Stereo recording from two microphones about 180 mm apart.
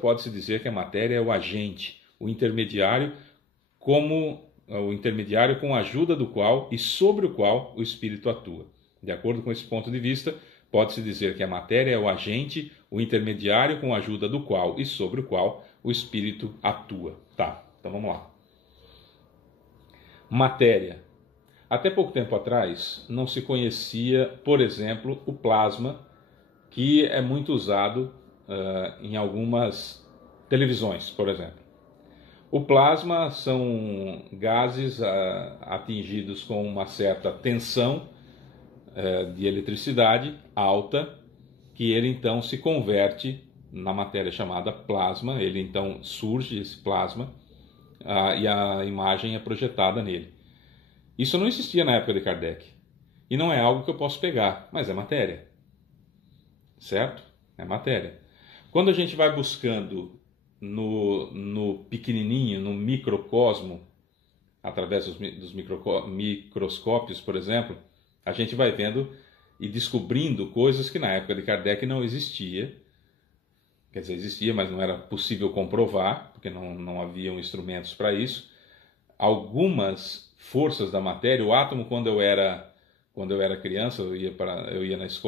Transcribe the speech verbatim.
pode-se dizer que a matéria é o agente, o intermediário, como o intermediário com a ajuda do qual e sobre o qual o espírito atua. De acordo com esse ponto de vista, pode-se dizer que a matéria é o agente, o intermediário com a ajuda do qual e sobre o qual o espírito atua. Tá, então vamos lá. Matéria. Até pouco tempo atrás não se conhecia, por exemplo, o plasma, que é muito usado uh, em algumas televisões, por exemplo. O plasma são gases uh, atingidos com uma certa tensão uh, de eletricidade alta, que ele então se converte na matéria chamada plasma. Ele então surge, esse plasma, uh, e a imagem é projetada nele. Isso não existia na época de Kardec. E não é algo que eu posso pegar, mas é matéria. Certo? É matéria. Quando a gente vai buscando no, no pequenininho, no microcosmo, através dos, dos micro, microscópios, por exemplo, a gente vai vendo e descobrindo coisas que na época de Kardec não existia. Quer dizer, existia, mas não era possível comprovar, porque não, não haviam instrumentos para isso. Algumas forças da matéria, o átomo, quando eu era, quando eu era criança, eu ia, para, eu ia na escola,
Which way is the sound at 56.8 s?
40° right (ahead or behind).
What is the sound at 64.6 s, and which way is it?
Speech, 40° right (ahead or behind).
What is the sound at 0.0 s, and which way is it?
Speech, 45° right (ahead or behind).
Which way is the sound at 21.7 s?
35° right (ahead or behind).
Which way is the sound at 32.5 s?
40° right (ahead or behind).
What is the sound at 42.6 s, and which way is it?
Speech, 40° right (ahead or behind).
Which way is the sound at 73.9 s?
40° right (ahead or behind).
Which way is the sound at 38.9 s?
35° right (ahead or behind).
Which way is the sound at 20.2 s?
35° right (ahead or behind).